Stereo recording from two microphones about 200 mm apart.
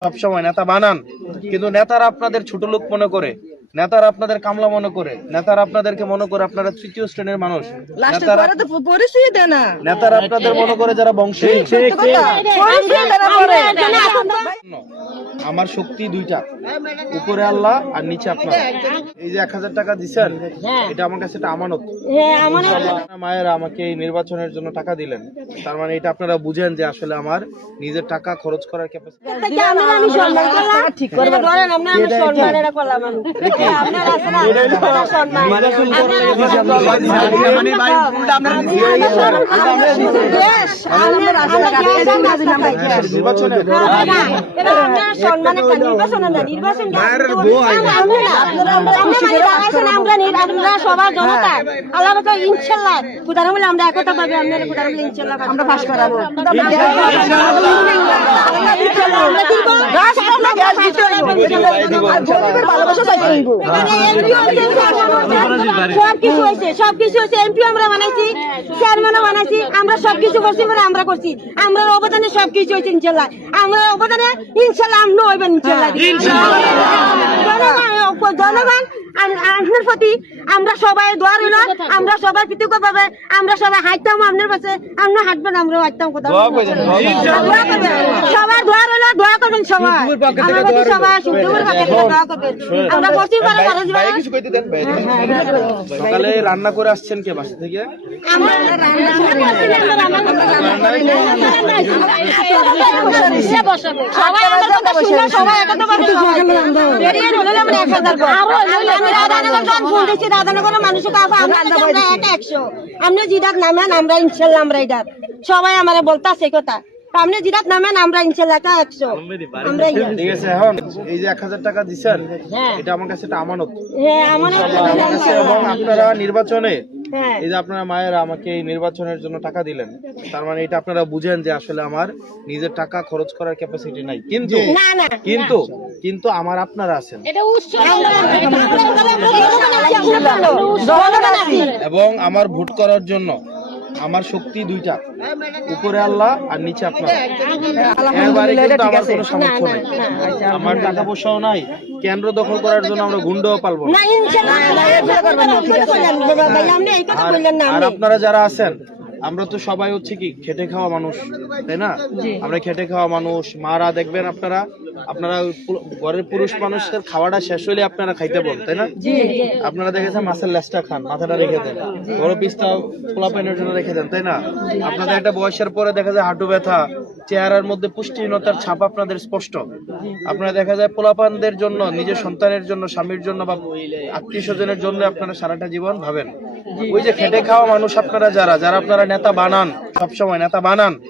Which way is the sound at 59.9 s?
Centre (ahead or behind).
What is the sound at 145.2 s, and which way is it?
Speech, 45° right (ahead or behind).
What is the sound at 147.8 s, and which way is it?
A man's voice, 45° left (ahead or behind).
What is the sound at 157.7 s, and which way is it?
A man's voice, 10° right (ahead or behind).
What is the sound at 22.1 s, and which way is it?
A man's voice, 30° left (ahead or behind).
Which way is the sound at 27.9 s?
Centre (ahead or behind).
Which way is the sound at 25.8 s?
10° right (ahead or behind).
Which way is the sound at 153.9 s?
40° left (ahead or behind).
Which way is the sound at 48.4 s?
20° left (ahead or behind).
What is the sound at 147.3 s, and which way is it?
A man's voice, 35° left (ahead or behind).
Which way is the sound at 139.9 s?
20° left (ahead or behind).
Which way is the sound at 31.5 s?
5° left (ahead or behind).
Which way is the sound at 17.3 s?
10° right (ahead or behind).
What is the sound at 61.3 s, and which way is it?
Speech, 40° right (ahead or behind).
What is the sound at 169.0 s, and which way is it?
A woman's voice, 50° left (ahead or behind).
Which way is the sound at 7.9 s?
60° left (ahead or behind).